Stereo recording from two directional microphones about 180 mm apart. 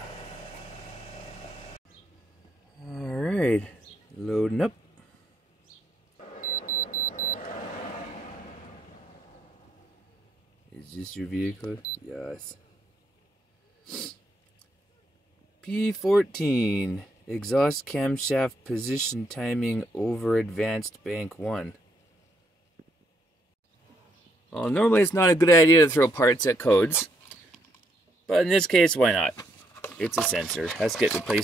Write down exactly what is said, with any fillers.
Alright, loading up. Is this your vehicle? Yes. P fourteen. Exhaust camshaft position timing over advanced bank one. Well, normally it's not a good idea to throw parts at codes, but in this case, why not? It's a sensor. Has to get replaced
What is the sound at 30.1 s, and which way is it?
Speech, 5° right (ahead or behind).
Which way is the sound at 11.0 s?
Centre (ahead or behind).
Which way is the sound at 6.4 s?
45° left (ahead or behind).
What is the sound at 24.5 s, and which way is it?
Speech, 5° left (ahead or behind).